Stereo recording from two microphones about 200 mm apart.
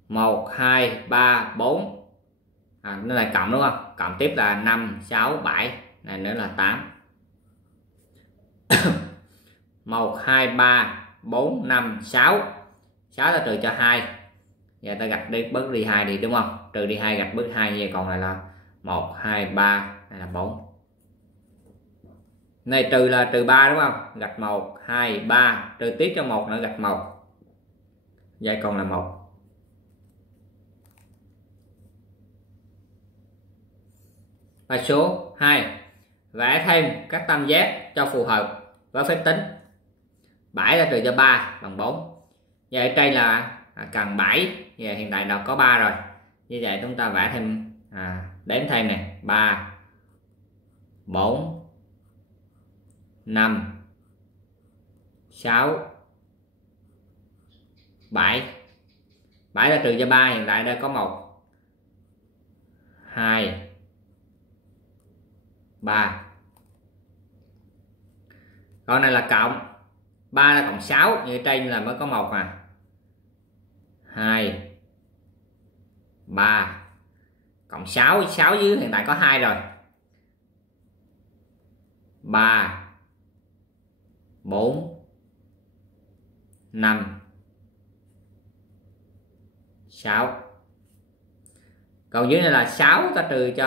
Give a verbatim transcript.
một hai ba bốn, à, nó là cộng đúng không, cộng tiếp là năm sáu bảy, này nữa là tám. một hai ba bốn năm sáu, sáu ta trừ cho hai, giờ ta gạch đi bớt đi hai đi đúng không, trừ đi hai gạch bớt hai, giờ còn lại là một hai ba, này là bốn. Này trừ là trừ ba đúng không, gạch một hai ba, trừ tiếp cho một nữa gạch một, vậy còn là một. Và số hai, vẽ thêm các tam giác cho phù hợp với phép tính. bảy ta trừ cho ba bằng bốn. Vậy ở đây là cần bảy, giờ hiện tại nó có ba rồi. Như vậy chúng ta vẽ thêm, à, đếm thêm này, ba bốn năm sáu bảy. bảy ta trừ cho ba, hiện tại đây có một hai ba. Còn này là cộng, ba là cộng sáu, như trên là mới có một à. hai ba cộng sáu, sáu dưới hiện tại có hai rồi. ba bốn năm sáu. Còn dưới này là sáu ta trừ cho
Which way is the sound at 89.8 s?
25° left (ahead or behind).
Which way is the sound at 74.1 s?
25° left (ahead or behind).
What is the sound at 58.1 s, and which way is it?
Speech, 30° left (ahead or behind).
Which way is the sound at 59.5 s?
25° left (ahead or behind).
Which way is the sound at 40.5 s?
25° left (ahead or behind).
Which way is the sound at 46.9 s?
25° left (ahead or behind).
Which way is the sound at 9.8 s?
25° left (ahead or behind).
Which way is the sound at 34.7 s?
25° left (ahead or behind).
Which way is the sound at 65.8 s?
30° left (ahead or behind).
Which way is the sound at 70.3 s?
25° left (ahead or behind).